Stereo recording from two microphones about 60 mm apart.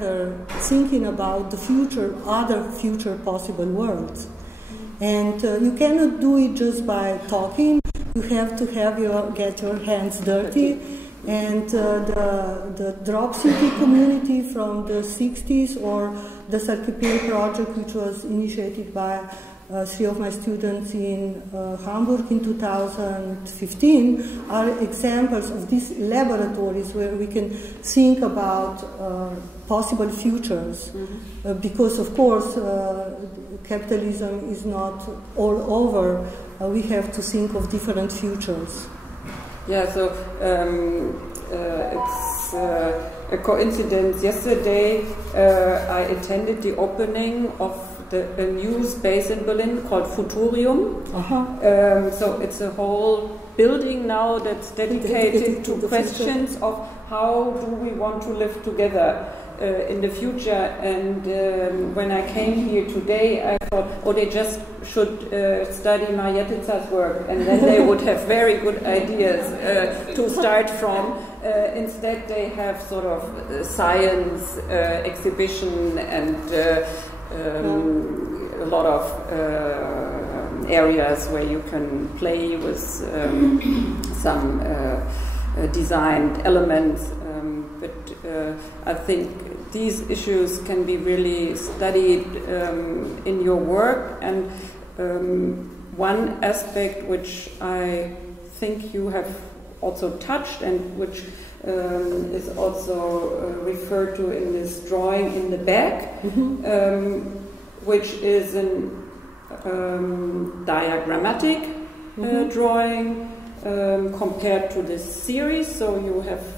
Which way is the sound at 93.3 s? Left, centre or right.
Left.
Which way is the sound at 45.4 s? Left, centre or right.
Left.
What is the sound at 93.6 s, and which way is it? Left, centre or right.
Speech, left.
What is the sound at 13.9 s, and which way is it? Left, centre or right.
A woman's voice, right.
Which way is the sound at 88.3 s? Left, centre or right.
Left.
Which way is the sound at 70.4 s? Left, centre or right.
Left.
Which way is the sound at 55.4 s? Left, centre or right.
Left.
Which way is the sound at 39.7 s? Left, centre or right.
Left.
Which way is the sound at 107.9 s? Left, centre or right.
Left.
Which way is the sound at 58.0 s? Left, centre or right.
Left.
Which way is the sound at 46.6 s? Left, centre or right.
Left.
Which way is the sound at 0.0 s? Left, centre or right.
Right.